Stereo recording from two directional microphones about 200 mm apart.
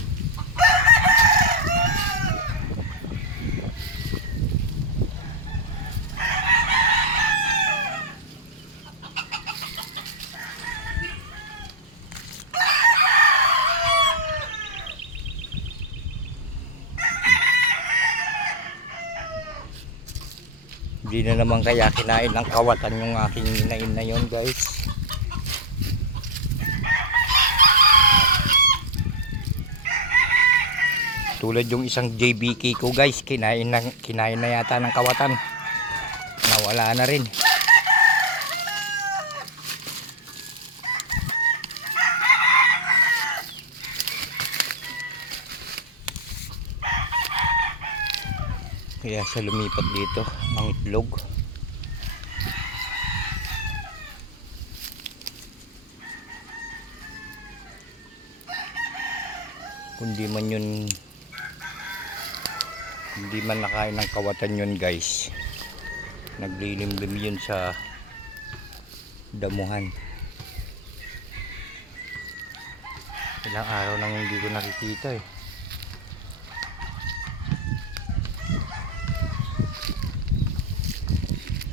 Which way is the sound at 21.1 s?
45° left (ahead or behind).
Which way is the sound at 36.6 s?
40° left (ahead or behind).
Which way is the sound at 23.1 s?
35° left (ahead or behind).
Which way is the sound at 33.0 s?
35° left (ahead or behind).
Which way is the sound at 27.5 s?
45° right (ahead or behind).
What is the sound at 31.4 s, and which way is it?
Speech, 30° left (ahead or behind).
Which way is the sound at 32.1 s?
5° right (ahead or behind).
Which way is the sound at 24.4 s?
40° right (ahead or behind).